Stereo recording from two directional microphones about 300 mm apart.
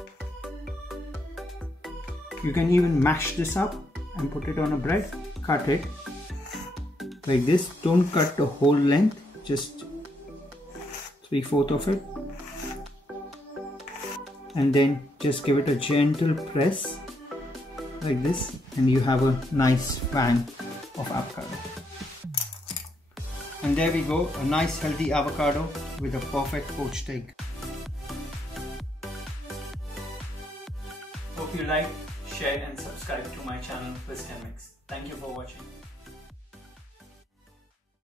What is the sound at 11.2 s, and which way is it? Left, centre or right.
Speech, centre.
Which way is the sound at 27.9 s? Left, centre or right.
Centre.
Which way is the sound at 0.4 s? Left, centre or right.
Centre.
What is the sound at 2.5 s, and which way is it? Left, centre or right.
Speech, centre.